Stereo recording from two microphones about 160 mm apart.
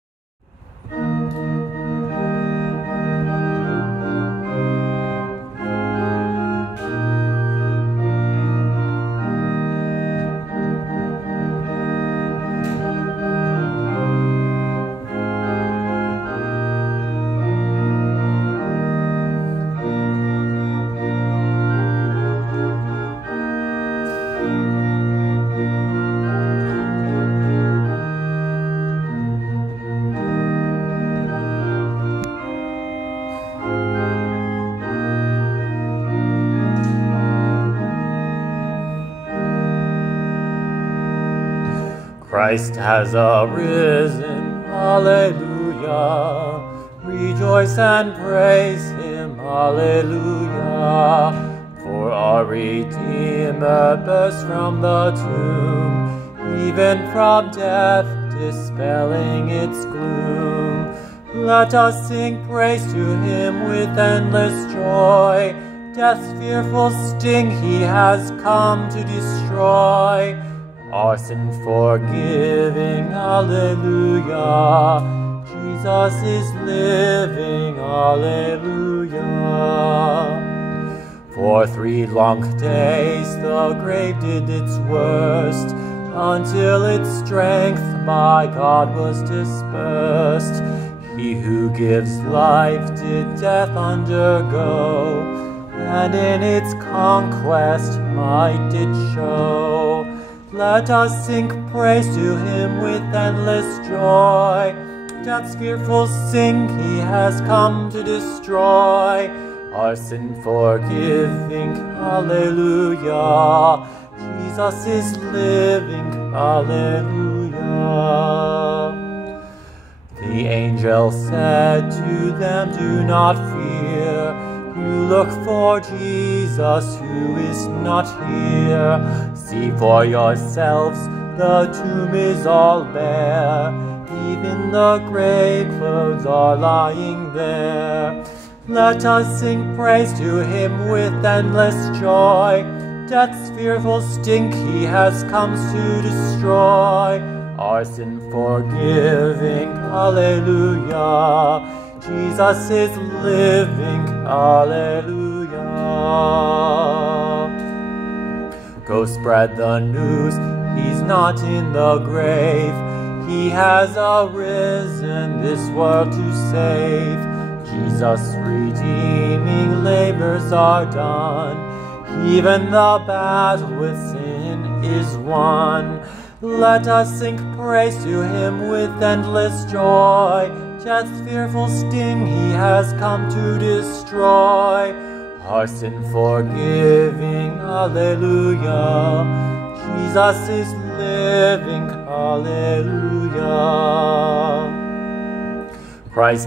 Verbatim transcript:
Christ has arisen, hallelujah. Rejoice and praise him, hallelujah. For our Redeemer burst from the tomb, even from death dispelling its gloom. Let us sing praise to him with endless joy. Death's fearful sting he has come to destroy. Our sin forgiving, hallelujah. Jesus is living, hallelujah. For three long days the grave did its worst, until its strength by God was dispersed. He who gives life did death undergo, and in its conquest might did show. Let us sing praise to him with endless joy. Death's fearful sting he has come to destroy. Our sin forgiving, hallelujah. Jesus is living, hallelujah. The angel said to them, do not fear. You look for Jesus who is not here. See for yourselves, the tomb is all bare. Even the grave clothes are lying there. Let us sing praise to him with endless joy. Death's fearful sting he has come to destroy. Our sin forgiving, hallelujah. Jesus is living, hallelujah. Go spread the news, he's not in the grave. He has arisen this world to save. Jesus' redeeming labors are done. Even the battle with sin is won. Let us sing praise to him with endless joy. Death's fearful sting he has come to destroy. Our sin forgiving, hallelujah. Jesus is living, hallelujah. Christ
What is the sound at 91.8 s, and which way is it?
Music, 5° right (ahead or behind).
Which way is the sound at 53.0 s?
15° right (ahead or behind).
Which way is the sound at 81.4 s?
5° right (ahead or behind).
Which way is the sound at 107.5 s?
20° left (ahead or behind).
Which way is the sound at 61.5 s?
Centre (ahead or behind).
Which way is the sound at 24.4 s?
35° left (ahead or behind).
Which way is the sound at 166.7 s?
20° right (ahead or behind).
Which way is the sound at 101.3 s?
5° right (ahead or behind).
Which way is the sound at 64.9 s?
Centre (ahead or behind).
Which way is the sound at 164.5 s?
20° left (ahead or behind).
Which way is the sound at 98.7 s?
20° left (ahead or behind).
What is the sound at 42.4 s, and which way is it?
Speech, 5° right (ahead or behind).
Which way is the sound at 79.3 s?
20° right (ahead or behind).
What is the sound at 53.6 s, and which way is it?
Music, centre (ahead or behind).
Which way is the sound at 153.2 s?
20° left (ahead or behind).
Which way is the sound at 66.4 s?
20° left (ahead or behind).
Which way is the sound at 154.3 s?
10° right (ahead or behind).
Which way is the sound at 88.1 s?
15° right (ahead or behind).